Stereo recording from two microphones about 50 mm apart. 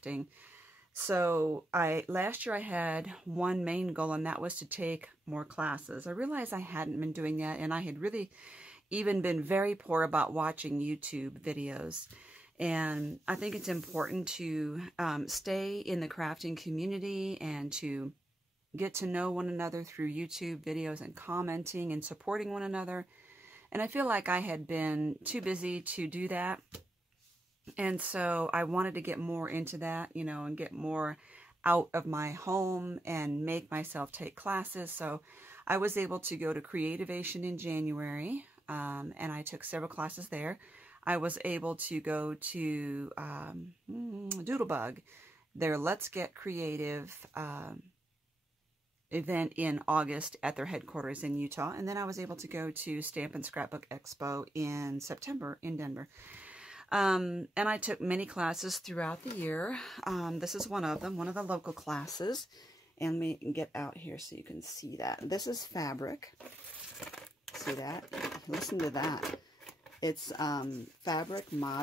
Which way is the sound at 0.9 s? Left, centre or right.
Right.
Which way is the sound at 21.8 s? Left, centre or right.
Right.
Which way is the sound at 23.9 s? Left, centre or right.
Right.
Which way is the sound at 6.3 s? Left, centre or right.
Right.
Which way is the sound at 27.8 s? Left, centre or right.
Right.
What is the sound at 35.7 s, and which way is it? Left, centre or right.
Speech, right.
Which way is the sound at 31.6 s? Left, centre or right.
Right.